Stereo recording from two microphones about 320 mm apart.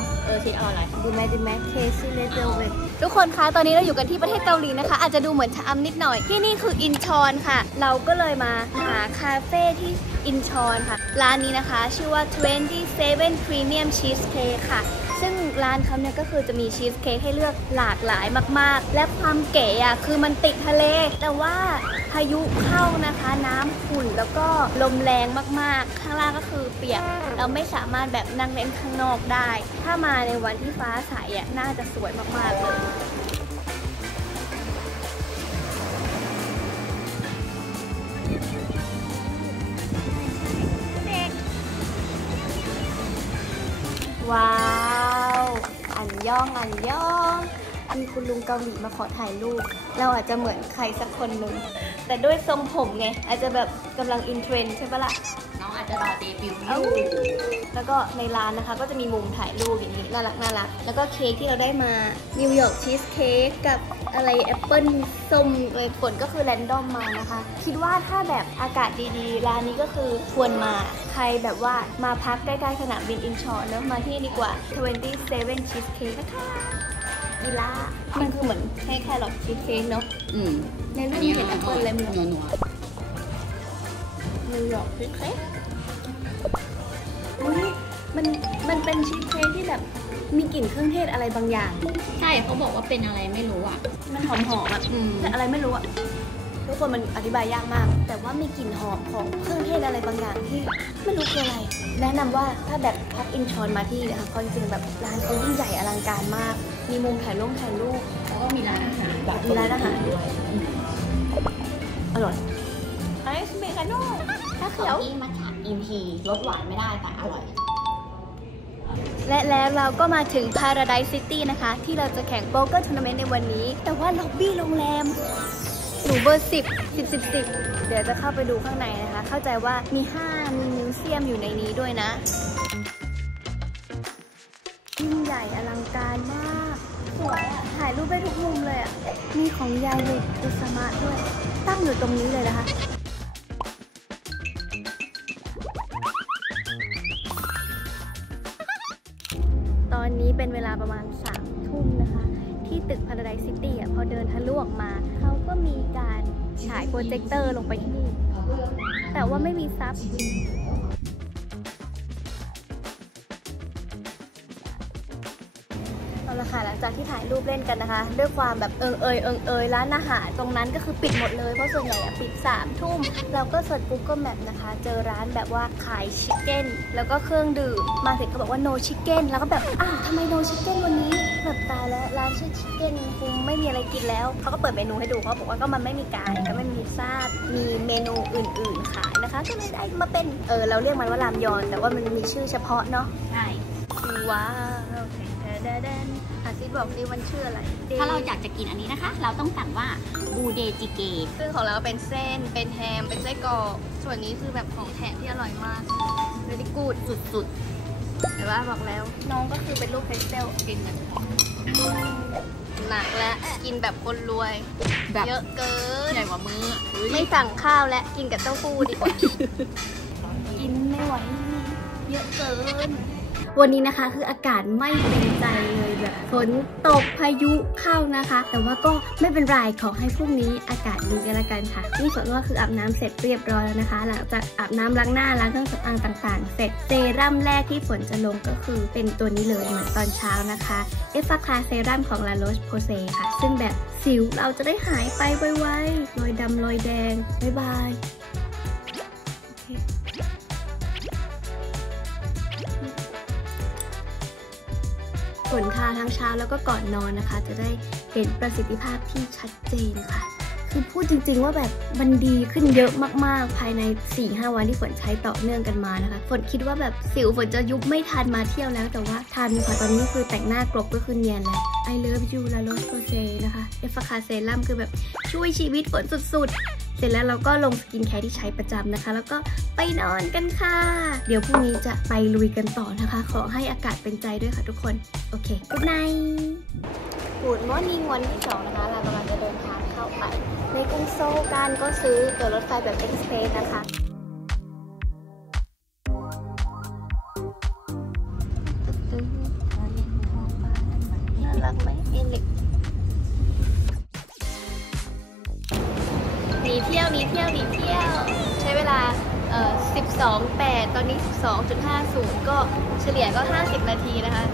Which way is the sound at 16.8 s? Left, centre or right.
Centre.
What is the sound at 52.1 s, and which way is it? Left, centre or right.
A woman's voice, centre.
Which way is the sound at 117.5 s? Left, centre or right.
Centre.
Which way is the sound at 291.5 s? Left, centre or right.
Centre.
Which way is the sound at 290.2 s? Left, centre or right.
Centre.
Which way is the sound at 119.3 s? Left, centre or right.
Centre.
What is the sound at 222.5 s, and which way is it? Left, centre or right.
Speech, centre.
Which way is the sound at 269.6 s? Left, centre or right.
Centre.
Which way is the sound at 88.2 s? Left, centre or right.
Centre.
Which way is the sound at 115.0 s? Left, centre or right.
Centre.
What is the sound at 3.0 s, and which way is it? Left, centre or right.
Speech, centre.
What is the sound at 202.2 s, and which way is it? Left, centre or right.
Speech, centre.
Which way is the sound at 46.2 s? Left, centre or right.
Centre.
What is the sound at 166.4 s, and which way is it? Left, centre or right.
Speech, centre.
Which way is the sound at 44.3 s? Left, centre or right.
Centre.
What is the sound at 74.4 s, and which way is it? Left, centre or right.
A woman's voice, centre.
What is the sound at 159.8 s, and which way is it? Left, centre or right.
Speech, centre.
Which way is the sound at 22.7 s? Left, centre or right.
Centre.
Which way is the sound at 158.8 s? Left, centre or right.
Centre.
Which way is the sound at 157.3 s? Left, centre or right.
Centre.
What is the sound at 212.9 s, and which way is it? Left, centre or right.
Speech, centre.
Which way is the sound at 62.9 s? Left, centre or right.
Left.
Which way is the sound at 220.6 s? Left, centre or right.
Centre.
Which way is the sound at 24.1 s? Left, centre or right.
Centre.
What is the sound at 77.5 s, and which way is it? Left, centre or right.
A woman's voice, centre.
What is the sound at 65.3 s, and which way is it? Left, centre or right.
A woman's voice, left.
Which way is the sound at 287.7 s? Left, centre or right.
Centre.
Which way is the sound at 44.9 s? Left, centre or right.
Centre.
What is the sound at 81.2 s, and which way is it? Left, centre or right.
Speech, right.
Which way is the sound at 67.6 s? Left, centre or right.
Centre.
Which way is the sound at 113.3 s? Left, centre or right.
Centre.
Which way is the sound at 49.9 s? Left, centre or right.
Centre.